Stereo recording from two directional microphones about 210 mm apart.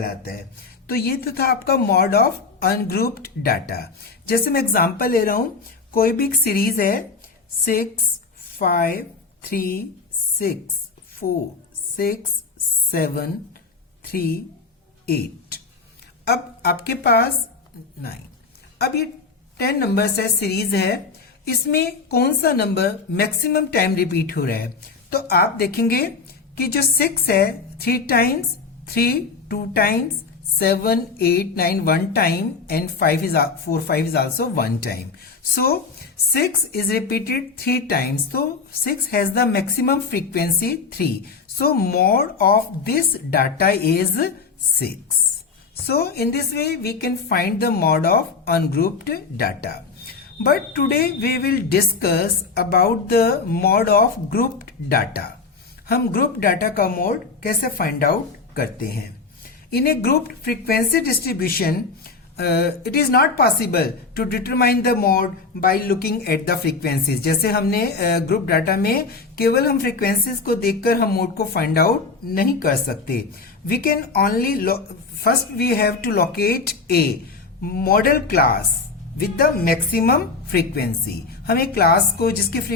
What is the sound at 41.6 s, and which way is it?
A woman's voice, 45° left (ahead or behind).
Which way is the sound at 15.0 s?
45° left (ahead or behind).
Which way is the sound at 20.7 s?
50° left (ahead or behind).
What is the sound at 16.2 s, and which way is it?
A woman's voice, 50° left (ahead or behind).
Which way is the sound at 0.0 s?
45° left (ahead or behind).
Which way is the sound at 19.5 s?
50° left (ahead or behind).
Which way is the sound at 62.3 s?
50° left (ahead or behind).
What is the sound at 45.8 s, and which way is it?
A woman's voice, 50° left (ahead or behind).